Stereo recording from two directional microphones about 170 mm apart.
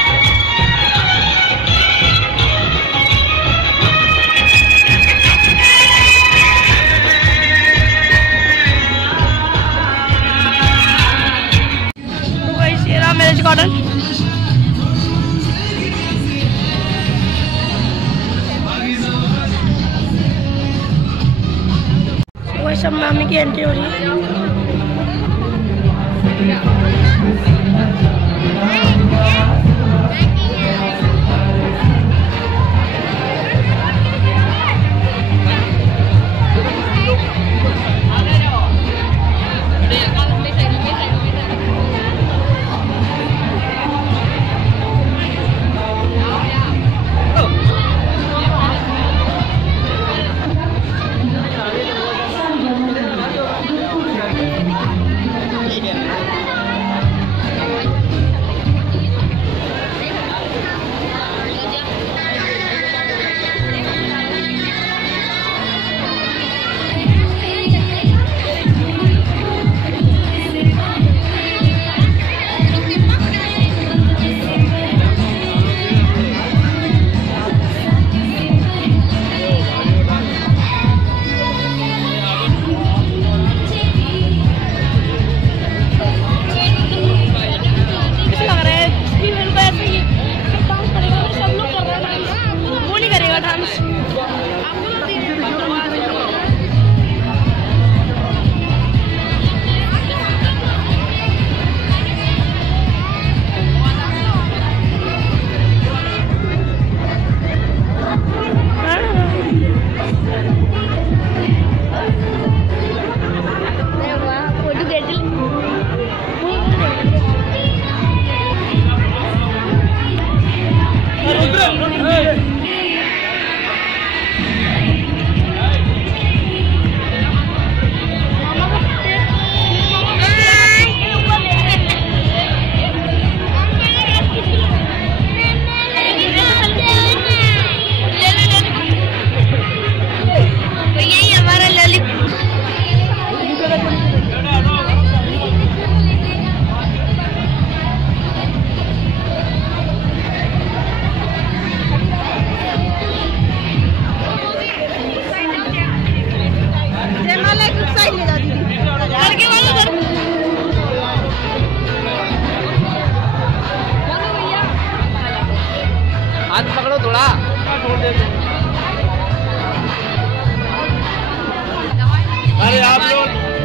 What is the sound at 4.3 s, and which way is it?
Music, 50° left (ahead or behind).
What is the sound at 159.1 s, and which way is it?
Hubbub, 45° left (ahead or behind).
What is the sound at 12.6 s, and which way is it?
Music, 5° left (ahead or behind).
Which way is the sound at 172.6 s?
55° left (ahead or behind).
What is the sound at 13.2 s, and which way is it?
Vehicle, 20° left (ahead or behind).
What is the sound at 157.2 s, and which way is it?
Music, 40° right (ahead or behind).